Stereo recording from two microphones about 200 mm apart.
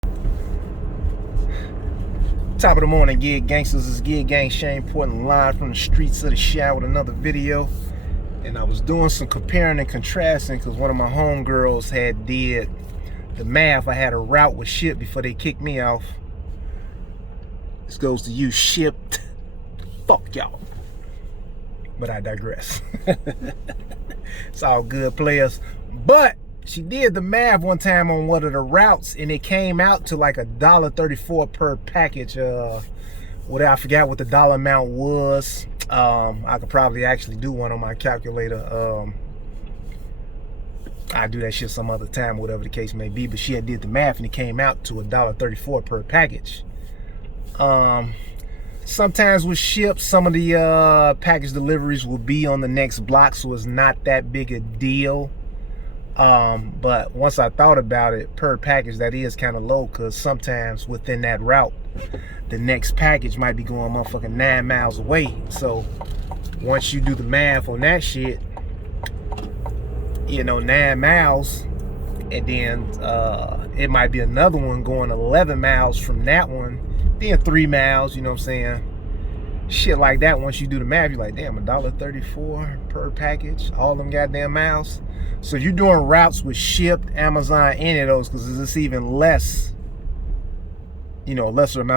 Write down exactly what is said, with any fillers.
Top of the morning, Gig Gangsters. Is Gig Gang Shane Portland live from the streets of the Chi with another video. And I was doing some comparing and contrasting because one of my homegirls had did the math. I had a route with Shipt before they kicked me off. This goes to you, Shipt. Fuck y'all. But I digress. It's all good, players. But she did the math one time on one of the routes, and it came out to like a dollar thirty-four per package. Uh, what I forgot what the dollar amount was. Um, I could probably actually do one on my calculator. Um, I'll do that shit some other time, whatever the case may be. But she had did the math, and it came out to a dollar thirty-four per package. Um, sometimes with Shipt, some of the uh, package deliveries will be on the next block, so it's not that big a deal. Um, but once I thought about it, per package, that is kind of low, because sometimes within that route, the next package might be going motherfucking nine miles away. So once you do the math on that shit, you know, nine miles, and then uh, it might be another one going eleven miles from that one, then three miles, you know what I'm saying? Shit like that, once you do the math, you're like, damn, a dollar thirty-four per package, all them goddamn miles. So you're doing routes with Shipt, Amazon, any of those, because it's even less, you know, lesser amount.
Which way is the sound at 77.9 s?
65° left (ahead or behind).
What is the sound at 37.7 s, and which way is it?
Speech, 65° left (ahead or behind).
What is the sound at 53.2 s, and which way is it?
Speech, 65° left (ahead or behind).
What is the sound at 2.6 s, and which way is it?
Speech, 65° left (ahead or behind).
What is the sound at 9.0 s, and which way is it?
Speech, 65° left (ahead or behind).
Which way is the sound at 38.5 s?
50° left (ahead or behind).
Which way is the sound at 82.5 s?
65° left (ahead or behind).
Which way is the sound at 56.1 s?
65° left (ahead or behind).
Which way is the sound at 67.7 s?
50° left (ahead or behind).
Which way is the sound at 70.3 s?
65° left (ahead or behind).